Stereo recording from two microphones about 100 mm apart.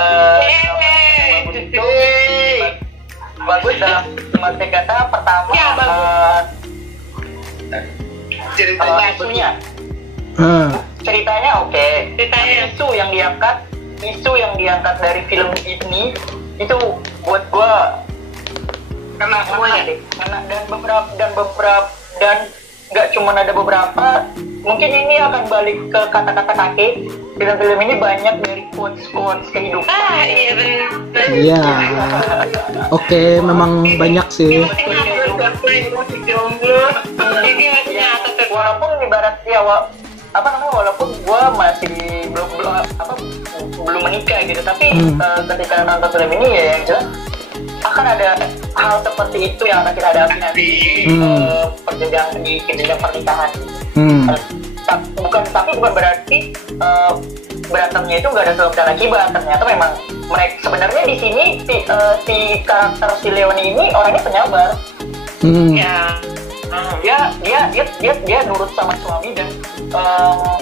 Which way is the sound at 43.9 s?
30° right (ahead or behind).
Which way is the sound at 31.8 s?
Centre (ahead or behind).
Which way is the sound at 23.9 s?
20° right (ahead or behind).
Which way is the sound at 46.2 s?
25° right (ahead or behind).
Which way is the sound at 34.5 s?
20° right (ahead or behind).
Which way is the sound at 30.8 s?
20° right (ahead or behind).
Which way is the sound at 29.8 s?
30° right (ahead or behind).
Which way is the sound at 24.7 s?
20° right (ahead or behind).